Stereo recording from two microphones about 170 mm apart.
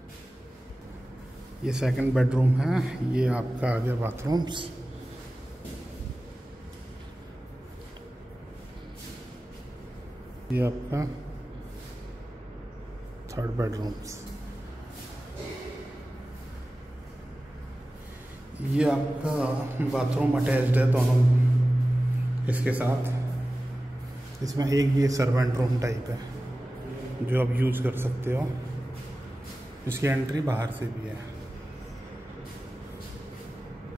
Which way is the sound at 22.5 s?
10° right (ahead or behind).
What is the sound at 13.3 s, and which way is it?
A man's voice, 20° right (ahead or behind).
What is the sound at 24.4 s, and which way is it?
A man's voice, 20° right (ahead or behind).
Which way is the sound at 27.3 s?
10° right (ahead or behind).